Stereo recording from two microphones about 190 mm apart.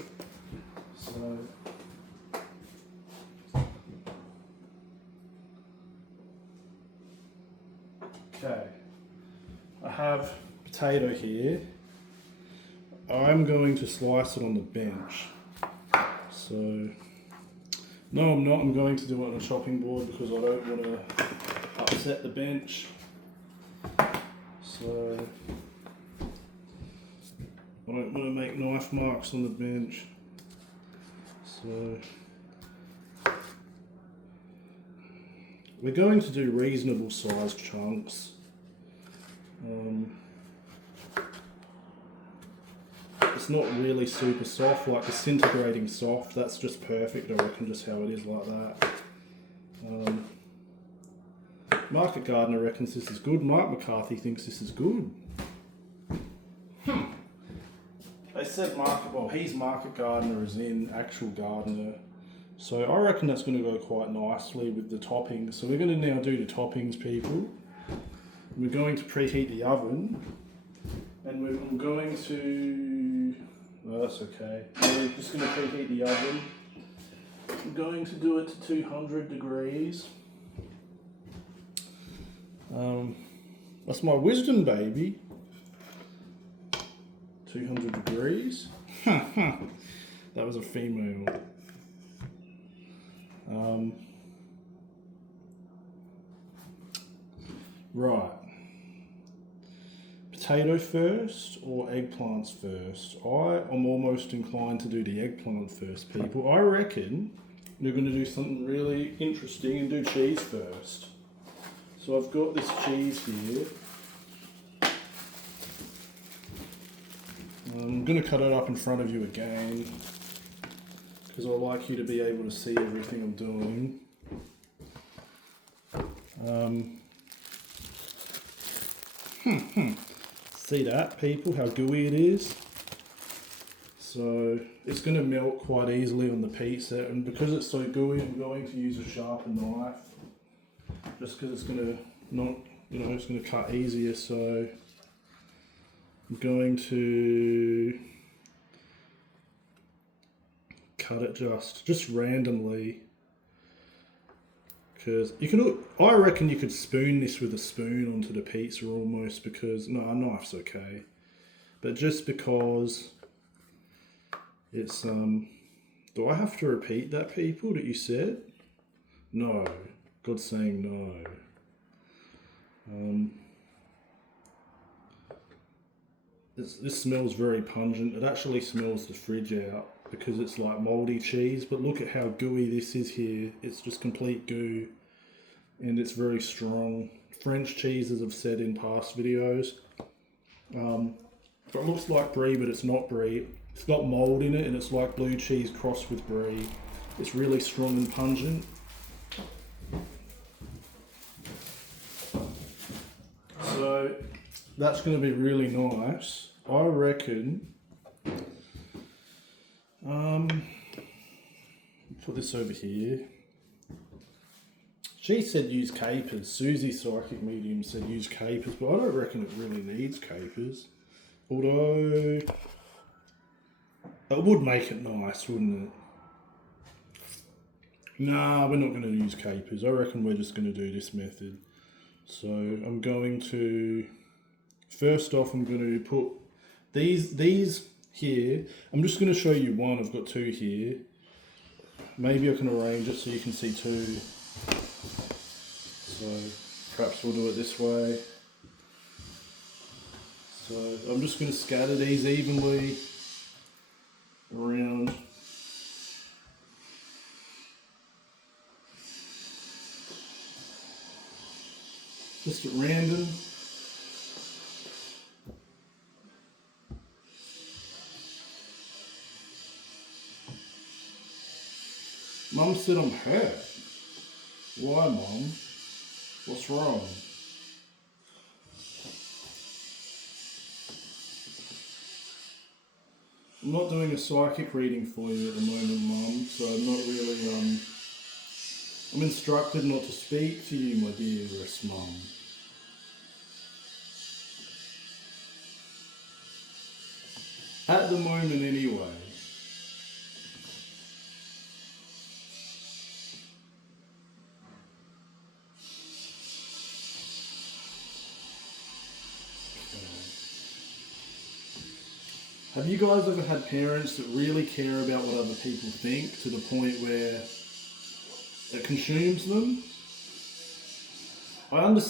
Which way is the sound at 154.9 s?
55° right (ahead or behind).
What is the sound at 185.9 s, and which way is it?
Speech, 60° right (ahead or behind).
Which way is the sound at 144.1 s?
65° right (ahead or behind).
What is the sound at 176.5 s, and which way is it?
Speech, 60° right (ahead or behind).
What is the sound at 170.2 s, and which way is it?
Speech, 55° right (ahead or behind).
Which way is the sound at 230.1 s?
40° right (ahead or behind).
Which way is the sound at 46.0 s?
60° right (ahead or behind).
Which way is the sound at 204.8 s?
30° right (ahead or behind).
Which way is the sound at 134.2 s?
60° right (ahead or behind).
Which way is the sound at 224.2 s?
35° right (ahead or behind).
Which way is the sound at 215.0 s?
30° right (ahead or behind).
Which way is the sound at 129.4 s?
55° right (ahead or behind).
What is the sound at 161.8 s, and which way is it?
Speech, 55° right (ahead or behind).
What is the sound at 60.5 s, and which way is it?
A man's voice, 25° right (ahead or behind).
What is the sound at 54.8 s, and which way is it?
Speech, 65° right (ahead or behind).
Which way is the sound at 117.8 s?
35° right (ahead or behind).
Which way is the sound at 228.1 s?
45° right (ahead or behind).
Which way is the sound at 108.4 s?
20° right (ahead or behind).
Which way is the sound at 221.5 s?
45° right (ahead or behind).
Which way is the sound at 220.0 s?
50° right (ahead or behind).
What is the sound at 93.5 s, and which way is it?
Speech, 40° right (ahead or behind).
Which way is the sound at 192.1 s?
55° right (ahead or behind).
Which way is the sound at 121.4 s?
25° right (ahead or behind).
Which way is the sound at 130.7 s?
40° right (ahead or behind).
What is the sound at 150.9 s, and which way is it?
Speech, 55° right (ahead or behind).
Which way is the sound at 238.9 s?
40° right (ahead or behind).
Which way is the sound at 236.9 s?
60° right (ahead or behind).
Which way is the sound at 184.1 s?
45° right (ahead or behind).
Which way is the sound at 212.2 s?
45° right (ahead or behind).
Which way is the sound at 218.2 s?
45° right (ahead or behind).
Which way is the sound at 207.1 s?
30° right (ahead or behind).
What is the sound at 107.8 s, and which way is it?
Speech, 30° right (ahead or behind).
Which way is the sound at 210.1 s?
35° right (ahead or behind).